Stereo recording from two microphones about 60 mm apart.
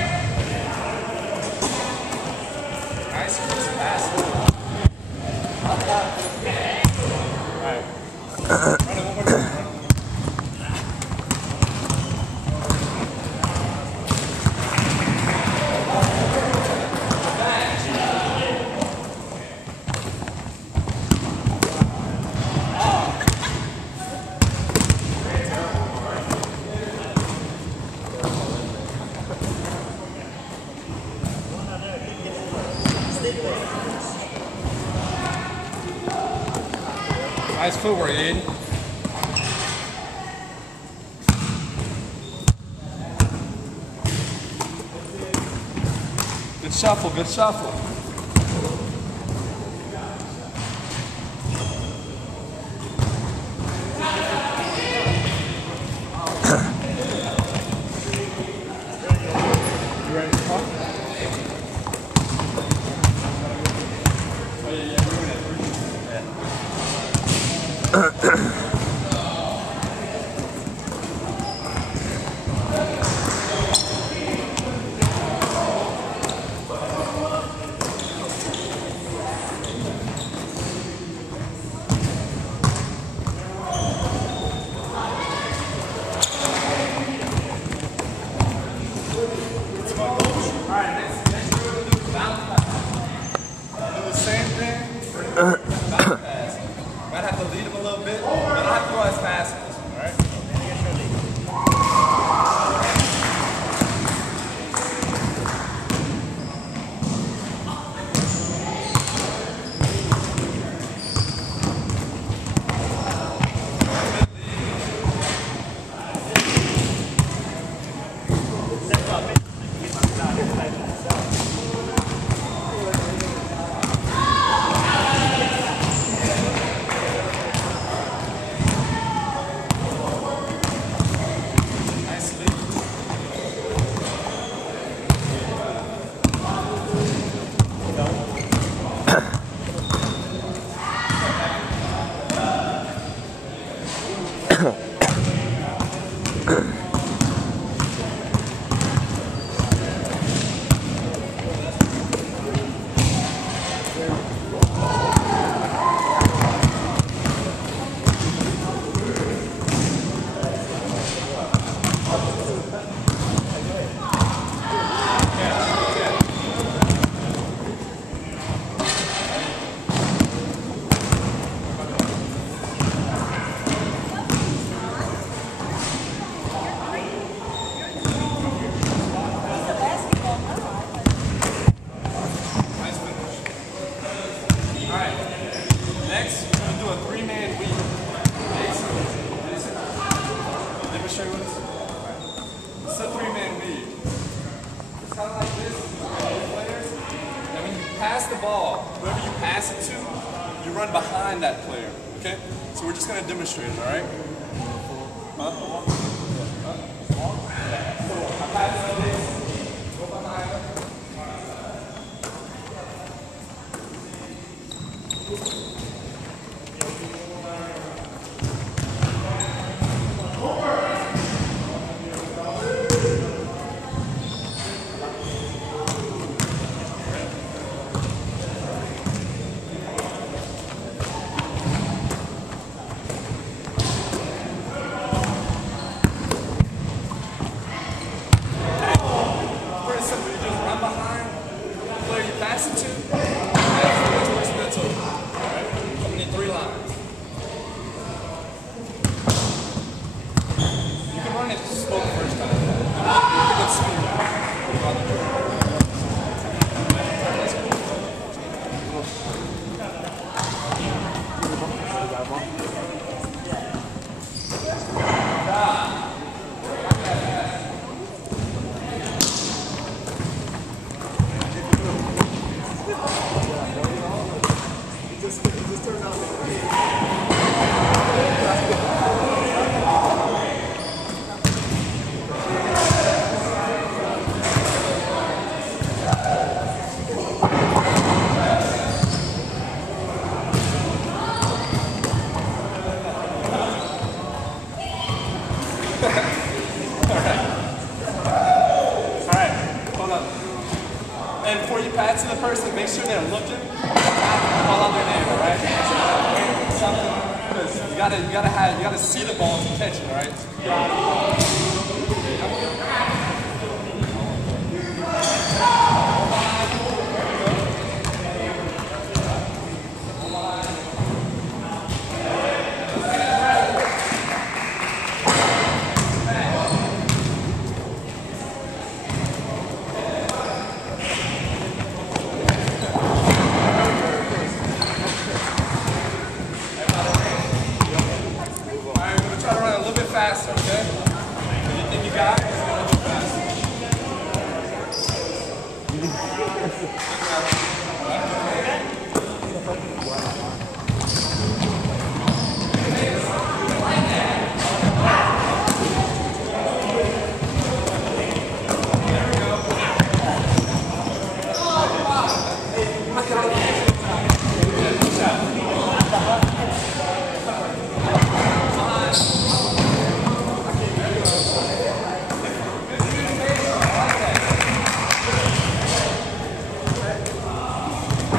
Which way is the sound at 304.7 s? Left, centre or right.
Centre.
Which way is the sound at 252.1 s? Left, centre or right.
Centre.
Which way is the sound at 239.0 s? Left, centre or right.
Centre.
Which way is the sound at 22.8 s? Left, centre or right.
Centre.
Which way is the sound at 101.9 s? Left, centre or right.
Centre.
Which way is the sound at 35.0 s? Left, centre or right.
Left.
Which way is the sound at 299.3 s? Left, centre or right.
Right.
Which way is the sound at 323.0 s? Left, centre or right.
Centre.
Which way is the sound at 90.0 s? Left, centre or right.
Centre.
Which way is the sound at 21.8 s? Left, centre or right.
Right.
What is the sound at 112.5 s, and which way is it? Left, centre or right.
Basketball bounce, centre.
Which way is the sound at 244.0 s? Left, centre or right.
Centre.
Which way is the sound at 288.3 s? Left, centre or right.
Centre.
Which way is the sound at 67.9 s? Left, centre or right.
Right.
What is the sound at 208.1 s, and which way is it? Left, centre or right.
Clip-clop, centre.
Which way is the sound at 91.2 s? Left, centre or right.
Right.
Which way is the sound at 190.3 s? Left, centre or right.
Centre.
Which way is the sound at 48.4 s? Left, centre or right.
Right.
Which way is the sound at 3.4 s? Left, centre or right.
Centre.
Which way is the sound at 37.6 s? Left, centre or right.
Centre.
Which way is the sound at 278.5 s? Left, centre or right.
Centre.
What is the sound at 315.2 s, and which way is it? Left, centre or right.
Basketball bounce, centre.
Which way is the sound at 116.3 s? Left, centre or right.
Right.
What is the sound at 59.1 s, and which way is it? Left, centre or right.
Horse, centre.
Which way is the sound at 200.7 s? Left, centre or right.
Centre.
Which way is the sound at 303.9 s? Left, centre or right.
Centre.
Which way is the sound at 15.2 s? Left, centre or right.
Left.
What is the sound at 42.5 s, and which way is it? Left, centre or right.
Basketball bounce, centre.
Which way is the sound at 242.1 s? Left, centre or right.
Centre.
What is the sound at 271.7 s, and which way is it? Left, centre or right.
Basketball bounce, right.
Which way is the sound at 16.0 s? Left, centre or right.
Centre.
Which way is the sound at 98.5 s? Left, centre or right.
Centre.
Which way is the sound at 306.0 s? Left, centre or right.
Centre.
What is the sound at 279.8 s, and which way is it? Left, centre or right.
Basketball bounce, centre.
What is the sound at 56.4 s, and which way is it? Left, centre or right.
Basketball bounce, centre.